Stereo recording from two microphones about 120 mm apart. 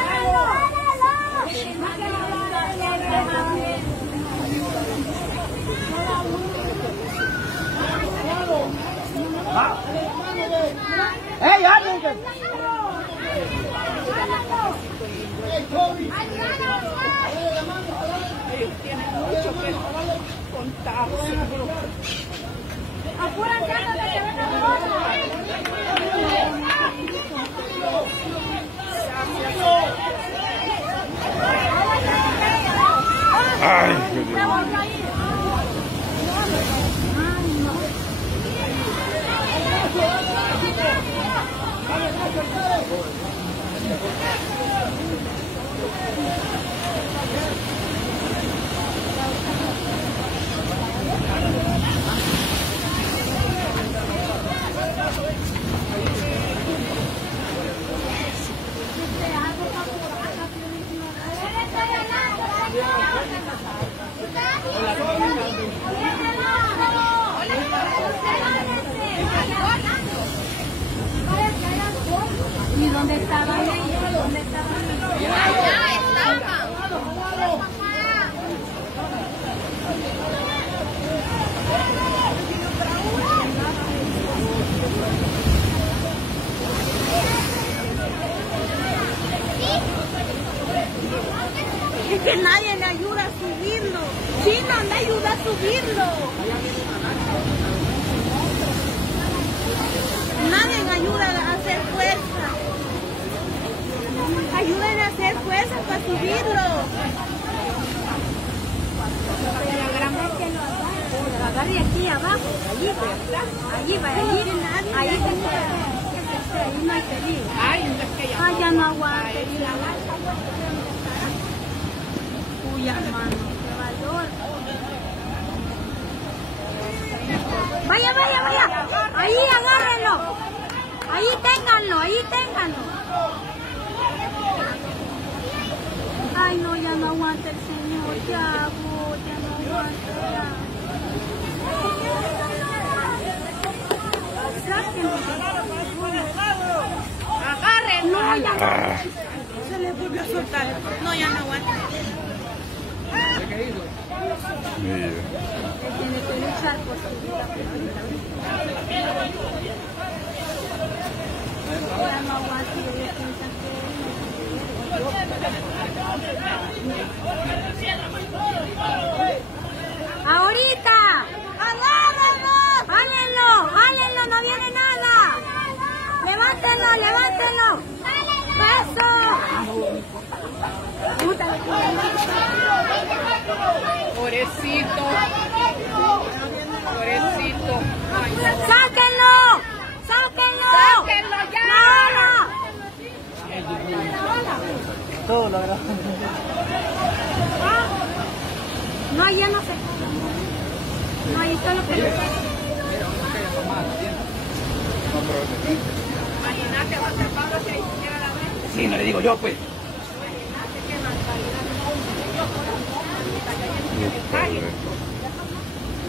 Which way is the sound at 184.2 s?
Centre (ahead or behind).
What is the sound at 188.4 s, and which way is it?
Hubbub, 15° left (ahead or behind).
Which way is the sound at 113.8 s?
15° left (ahead or behind).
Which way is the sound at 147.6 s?
10° left (ahead or behind).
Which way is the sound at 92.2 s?
15° right (ahead or behind).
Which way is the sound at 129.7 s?
20° left (ahead or behind).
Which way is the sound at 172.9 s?
20° left (ahead or behind).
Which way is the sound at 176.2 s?
20° left (ahead or behind).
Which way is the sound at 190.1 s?
20° left (ahead or behind).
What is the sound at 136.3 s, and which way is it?
Speech, 20° left (ahead or behind).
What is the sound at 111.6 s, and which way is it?
Speech, 20° left (ahead or behind).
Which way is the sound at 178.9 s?
25° left (ahead or behind).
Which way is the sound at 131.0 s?
20° left (ahead or behind).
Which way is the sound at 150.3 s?
Centre (ahead or behind).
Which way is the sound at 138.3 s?
20° left (ahead or behind).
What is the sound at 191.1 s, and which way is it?
Chatter, 10° left (ahead or behind).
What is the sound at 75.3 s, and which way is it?
Hubbub, centre (ahead or behind).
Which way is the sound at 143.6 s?
45° left (ahead or behind).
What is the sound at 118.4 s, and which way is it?
Speech, 15° left (ahead or behind).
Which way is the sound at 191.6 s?
20° left (ahead or behind).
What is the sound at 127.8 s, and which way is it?
Speech, 20° left (ahead or behind).